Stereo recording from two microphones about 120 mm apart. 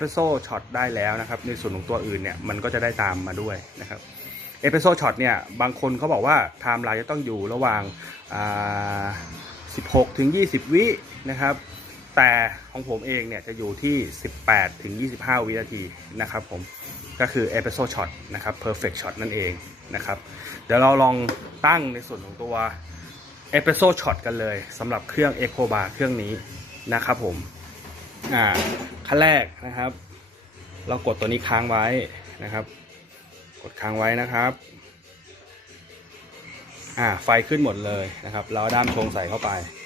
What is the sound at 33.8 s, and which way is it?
Speech, 25° right (ahead or behind).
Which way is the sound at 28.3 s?
35° right (ahead or behind).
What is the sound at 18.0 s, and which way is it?
Speech, 20° right (ahead or behind).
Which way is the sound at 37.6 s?
45° right (ahead or behind).